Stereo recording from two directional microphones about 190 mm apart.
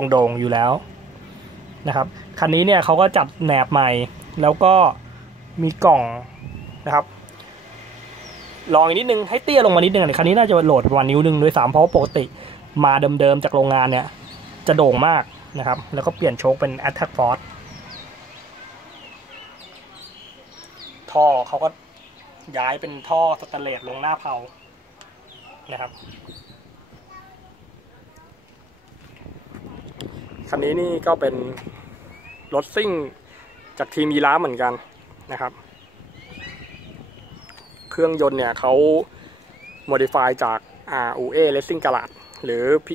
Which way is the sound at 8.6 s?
30° right (ahead or behind).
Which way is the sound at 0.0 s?
15° right (ahead or behind).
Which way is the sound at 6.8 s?
15° right (ahead or behind).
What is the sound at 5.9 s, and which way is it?
Speech, 5° right (ahead or behind).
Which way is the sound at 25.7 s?
30° right (ahead or behind).